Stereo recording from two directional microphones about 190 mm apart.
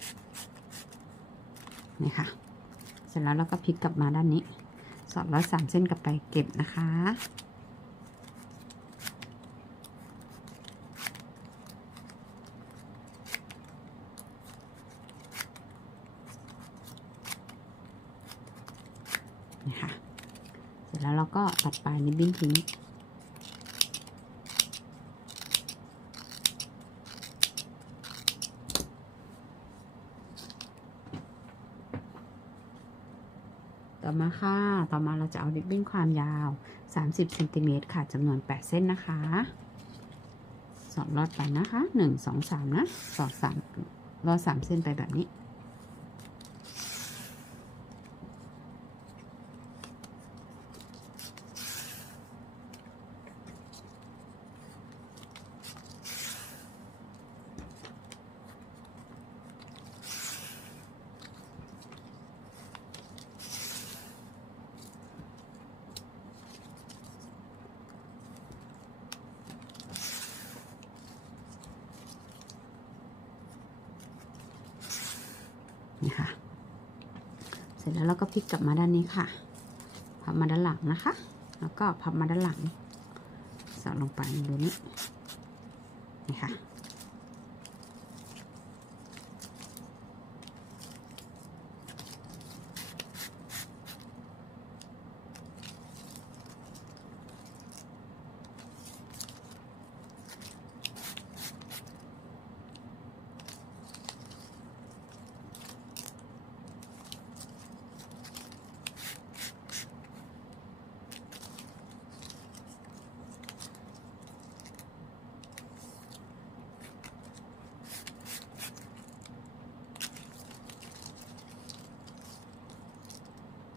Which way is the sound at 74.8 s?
15° left (ahead or behind).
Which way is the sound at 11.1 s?
15° left (ahead or behind).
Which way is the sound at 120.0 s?
15° left (ahead or behind).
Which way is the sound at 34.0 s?
25° left (ahead or behind).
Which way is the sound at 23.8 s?
20° left (ahead or behind).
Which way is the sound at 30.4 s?
20° left (ahead or behind).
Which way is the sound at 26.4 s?
20° left (ahead or behind).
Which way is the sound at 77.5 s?
20° left (ahead or behind).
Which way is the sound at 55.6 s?
15° left (ahead or behind).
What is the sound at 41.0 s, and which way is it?
Speech, 20° left (ahead or behind).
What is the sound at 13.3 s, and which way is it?
Scissors, 15° left (ahead or behind).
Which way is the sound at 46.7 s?
15° left (ahead or behind).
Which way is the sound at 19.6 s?
15° left (ahead or behind).